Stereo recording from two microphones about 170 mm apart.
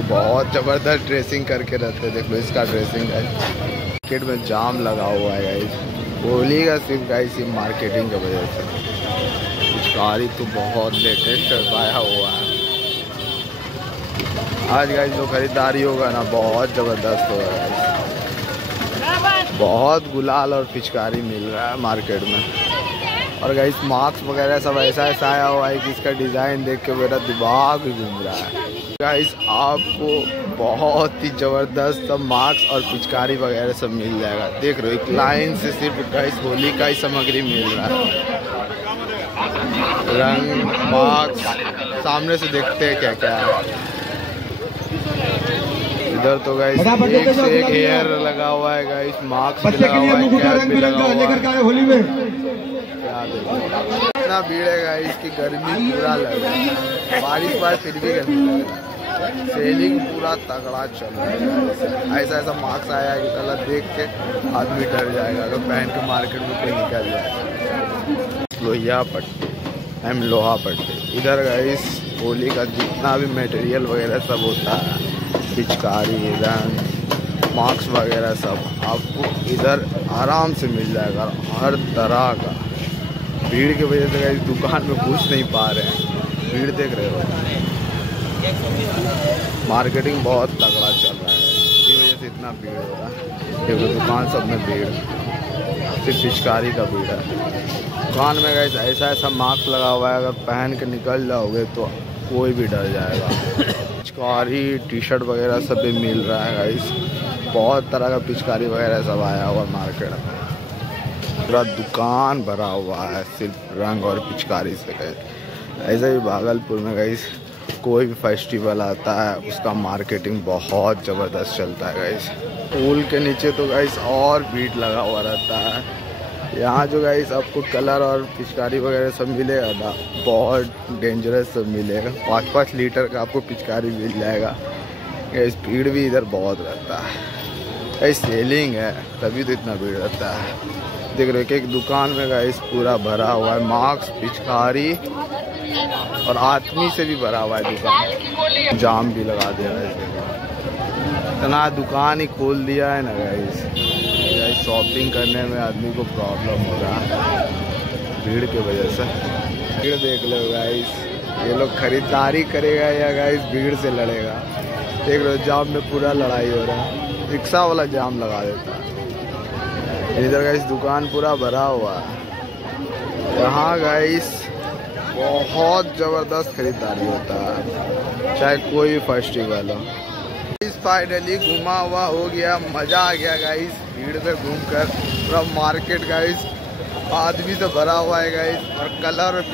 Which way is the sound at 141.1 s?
5° left (ahead or behind).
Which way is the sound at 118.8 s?
5° right (ahead or behind).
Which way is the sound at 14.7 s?
5° right (ahead or behind).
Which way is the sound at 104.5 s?
Centre (ahead or behind).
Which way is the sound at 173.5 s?
10° left (ahead or behind).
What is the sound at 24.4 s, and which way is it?
Speech, 15° right (ahead or behind).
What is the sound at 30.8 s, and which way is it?
Speech, 5° right (ahead or behind).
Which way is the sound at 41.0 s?
Centre (ahead or behind).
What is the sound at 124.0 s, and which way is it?
Speech, 20° right (ahead or behind).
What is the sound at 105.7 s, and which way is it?
Speech, 5° left (ahead or behind).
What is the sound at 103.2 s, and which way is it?
Speech, 15° left (ahead or behind).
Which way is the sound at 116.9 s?
Centre (ahead or behind).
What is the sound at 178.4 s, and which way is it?
Speech, 5° right (ahead or behind).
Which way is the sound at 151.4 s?
Centre (ahead or behind).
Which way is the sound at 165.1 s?
Centre (ahead or behind).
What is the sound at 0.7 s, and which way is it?
Speech, 5° left (ahead or behind).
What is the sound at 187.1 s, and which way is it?
Speech, 5° right (ahead or behind).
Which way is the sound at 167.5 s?
10° right (ahead or behind).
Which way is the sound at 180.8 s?
5° right (ahead or behind).